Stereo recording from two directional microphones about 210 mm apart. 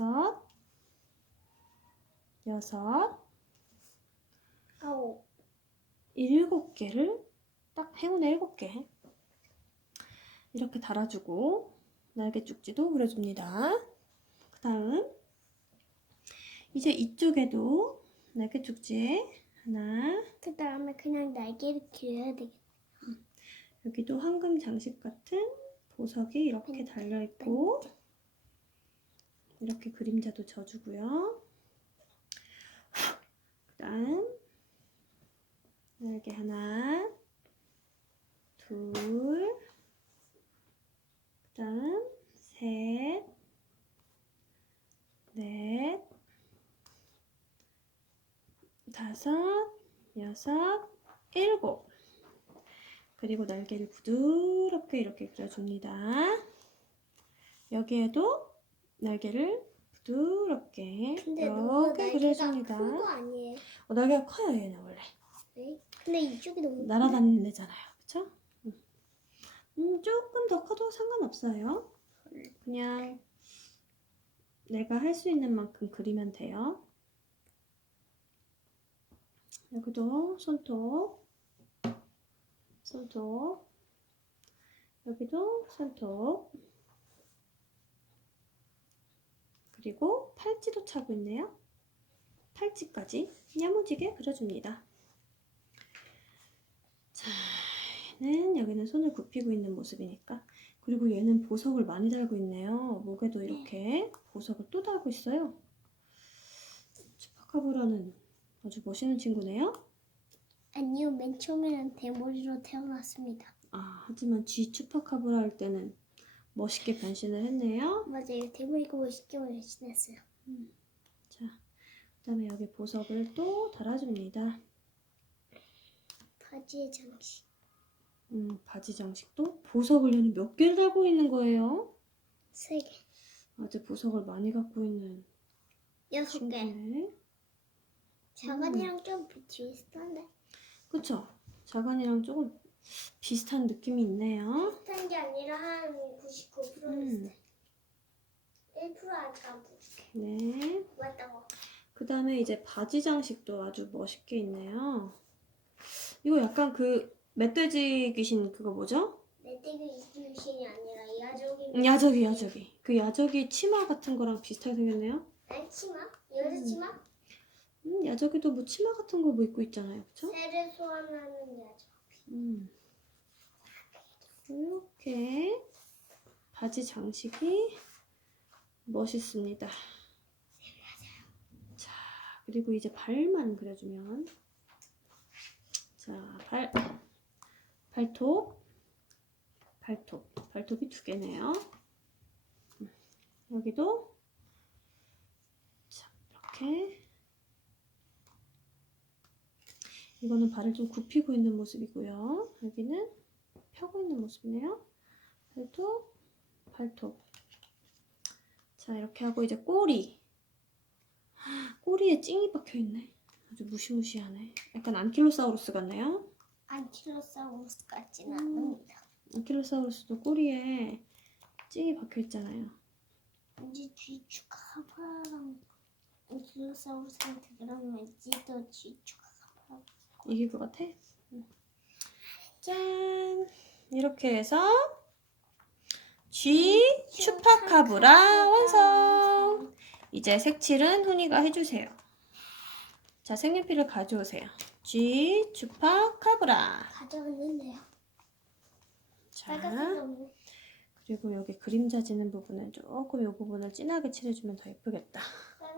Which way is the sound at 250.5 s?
25° right (ahead or behind).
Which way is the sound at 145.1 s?
50° right (ahead or behind).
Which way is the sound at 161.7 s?
30° right (ahead or behind).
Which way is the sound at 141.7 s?
35° right (ahead or behind).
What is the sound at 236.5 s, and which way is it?
Speech, 30° right (ahead or behind).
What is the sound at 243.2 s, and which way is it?
Speech, 30° right (ahead or behind).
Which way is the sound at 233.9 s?
30° right (ahead or behind).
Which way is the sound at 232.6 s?
25° right (ahead or behind).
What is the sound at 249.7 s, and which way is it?
Speech, 15° right (ahead or behind).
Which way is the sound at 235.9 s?
30° right (ahead or behind).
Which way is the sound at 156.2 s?
35° right (ahead or behind).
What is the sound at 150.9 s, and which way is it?
Speech, 45° right (ahead or behind).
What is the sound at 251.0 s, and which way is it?
Speech, 30° right (ahead or behind).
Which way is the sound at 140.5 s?
35° right (ahead or behind).